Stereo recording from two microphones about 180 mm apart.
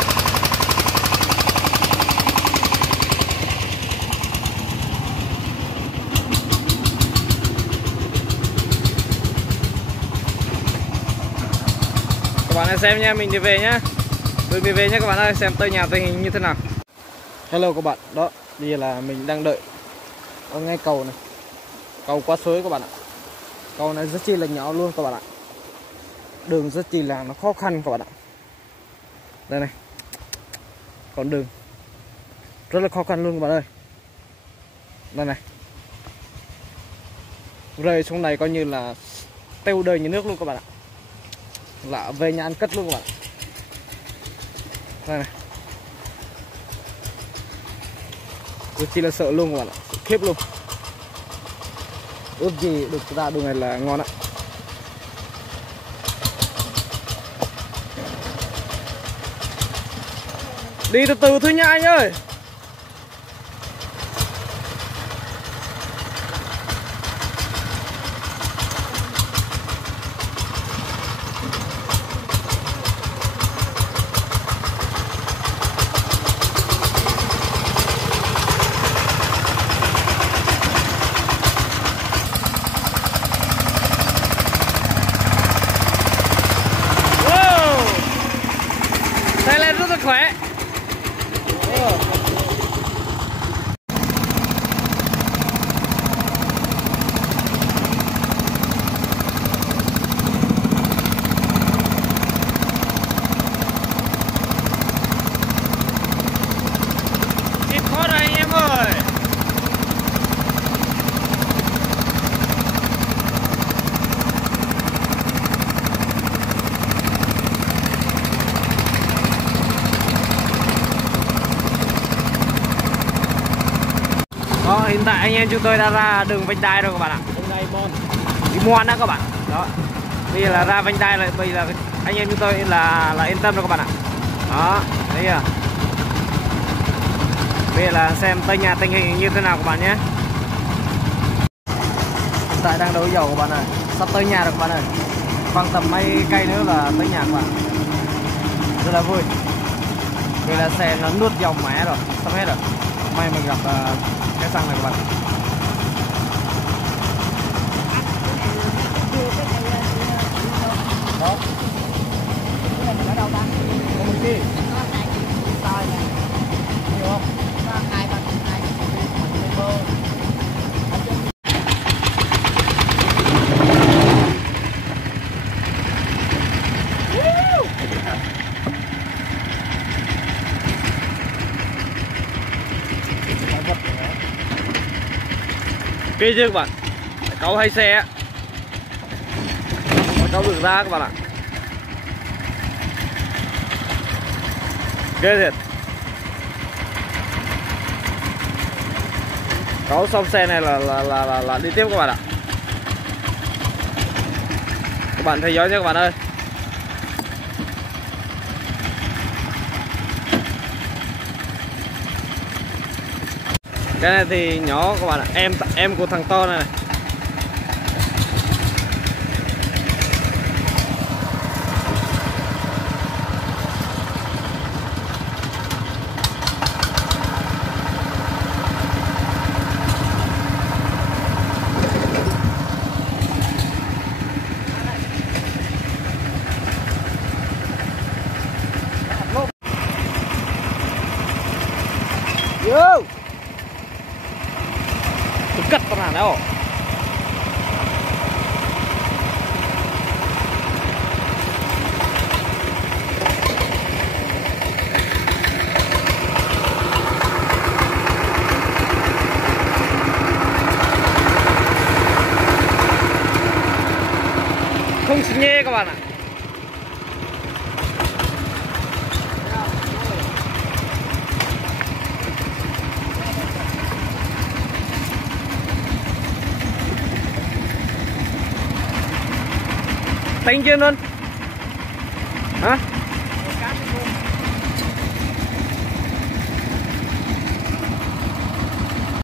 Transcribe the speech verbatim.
Các bạn ơi xem nha, mình đi về nhá. Mình đi về nhá các bạn ơi, xem tới nhà tình hình như thế nào. Hello các bạn, đó, bây giờ là mình đang đợi ở ngay cầu này. Cầu qua suối các bạn ạ. Cầu này rất chi là nhỏ luôn các bạn ạ. Đường rất chi là nó khó khăn các bạn ạ. Đây này. Con đường rất là khó khăn luôn các bạn ơi. Đây này. Rơi xuống này coi như là teo đời như nước luôn các bạn ạ. Là về nhà ăn cất luôn các bạn. Đây này. Rất chi là sợ luôn các bạn ạ. Khiếp luôn. Ước gì được ra đường này là ngon ạ. Đi từ từ thôi nha anh ơi. Tay lên rất là khỏe. Chịt khó rồi anh em ơi. Đó, hiện tại anh em chúng tôi đã ra đường vành đai rồi các bạn ạ. Vành đai Mon. Đi Mon đó các bạn. Đó. Bây giờ là ra vành đai rồi, bây giờ anh em chúng tôi là là yên tâm rồi các bạn ạ. Đó, thấy chưa? Bây giờ là xem tới nhà tình hình như thế nào các bạn nhé. Hiện tại đang đổ dầu các bạn ơi. Sắp tới nhà rồi các bạn ơi. Khoảng tầm mấy cây nữa là tới nhà các bạn. Rất là vui. Bây giờ là xe nó nuốt dầu mẻ rồi, sắp hết rồi. May mình gặp uh, cái xăng này các bạn. Đó. Cái này mình ở đâu ta? Ở bên kia. Sai này. Nhiều không? hai ba hai. Kia chứ các bạn. Câu hay xe câu được ra các bạn ạ. Ghê thiệt. Câu xong xe này là là, là là là đi tiếp các bạn ạ. Các bạn theo dõi nhé các bạn ơi. Cái này thì nhỏ các bạn ạ, em em của thằng to này, này. Yo. Dekat pernah nào. Không xin nghe các bạn ạ. Tính chưa luôn hả?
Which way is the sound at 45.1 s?
5° left (ahead or behind).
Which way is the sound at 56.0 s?
Centre (ahead or behind).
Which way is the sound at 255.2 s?
75° left (ahead or behind).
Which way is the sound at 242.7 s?
15° left (ahead or behind).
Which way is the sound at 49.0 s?
10° left (ahead or behind).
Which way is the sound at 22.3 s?
5° right (ahead or behind).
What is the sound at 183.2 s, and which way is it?
Vehicle, 50° right (ahead or behind).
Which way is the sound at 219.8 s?
55° right (ahead or behind).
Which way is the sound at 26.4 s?
20° left (ahead or behind).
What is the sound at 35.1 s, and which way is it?
Speech, 15° left (ahead or behind).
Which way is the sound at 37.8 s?
5° left (ahead or behind).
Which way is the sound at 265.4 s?
5° left (ahead or behind).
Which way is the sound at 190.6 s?
15° left (ahead or behind).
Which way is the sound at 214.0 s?
Centre (ahead or behind).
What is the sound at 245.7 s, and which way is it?
Speech, 5° left (ahead or behind).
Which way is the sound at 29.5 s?
15° left (ahead or behind).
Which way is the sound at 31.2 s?
10° left (ahead or behind).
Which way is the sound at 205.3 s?
5° left (ahead or behind).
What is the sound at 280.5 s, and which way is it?
Speech, 10° left (ahead or behind).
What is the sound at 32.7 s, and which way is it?
Speech, 15° left (ahead or behind).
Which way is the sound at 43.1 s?
55° right (ahead or behind).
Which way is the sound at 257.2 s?
10° left (ahead or behind).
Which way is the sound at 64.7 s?
Centre (ahead or behind).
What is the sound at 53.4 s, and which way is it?
Speech, 10° left (ahead or behind).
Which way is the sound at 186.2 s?
5° left (ahead or behind).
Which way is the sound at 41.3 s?
5° left (ahead or behind).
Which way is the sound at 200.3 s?
10° left (ahead or behind).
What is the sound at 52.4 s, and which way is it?
Speech, centre (ahead or behind).